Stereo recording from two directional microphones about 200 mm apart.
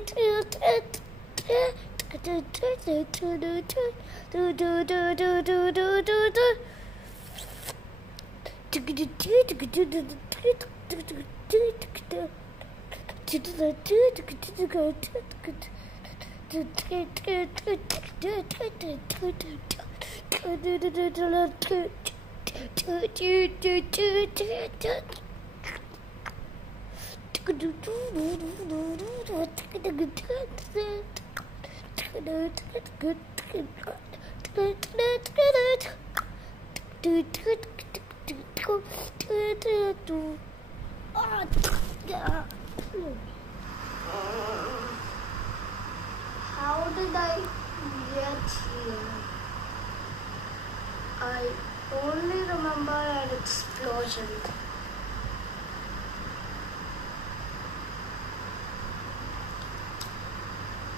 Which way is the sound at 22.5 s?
Centre (ahead or behind).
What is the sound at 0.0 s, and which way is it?
Speech, centre (ahead or behind).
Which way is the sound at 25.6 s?
5° right (ahead or behind).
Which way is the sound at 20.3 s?
15° right (ahead or behind).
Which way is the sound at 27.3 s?
5° right (ahead or behind).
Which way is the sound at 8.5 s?
Centre (ahead or behind).